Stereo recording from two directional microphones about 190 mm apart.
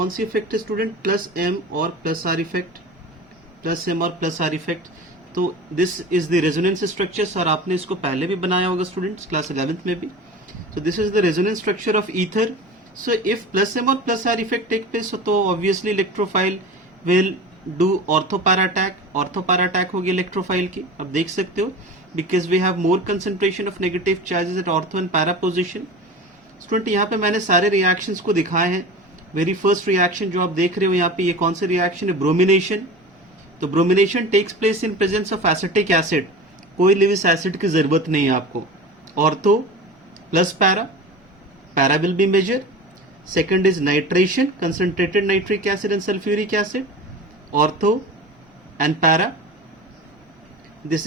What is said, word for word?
कौन C effect है student? Plus M और plus are effect, plus M और प्लस आर इफेक्ट। तो this is the resonance structure. Sir आपने इसको पहले भी बनाया होगा स्टूडेंट्स क्लास इलेवेंथ में भी। So this is the resonance structure of ether. So if plus M और plus are effect take place तो obviously electrophile will do ortho para attack. Ortho para attack होगी इलेक्ट्रोफाइल की। अब देख सकते हो because we have more concentration of negative charges at ortho and para position. Student यहाँ पे मैंने सारे रिएक्शंस को दिखाए हैं। वेरी फर्स्ट रिएक्शन जो आप देख रहे हो यहाँ पे, ये कौन सा रिएक्शन है? ब्रोमिनेशन। तो bromination takes place in presence of acetic acid. कोई लिविस एसिड की जरूरत नहीं है आपको। Ortho plus para, para will be major. Second is nitration, concentrated nitric acid and sulphuric acid, ortho and para. This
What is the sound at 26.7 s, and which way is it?
Speech, 40° right (ahead or behind).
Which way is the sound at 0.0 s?
50° right (ahead or behind).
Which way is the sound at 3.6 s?
50° right (ahead or behind).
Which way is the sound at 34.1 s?
35° right (ahead or behind).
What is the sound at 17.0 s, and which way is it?
Speech, 40° right (ahead or behind).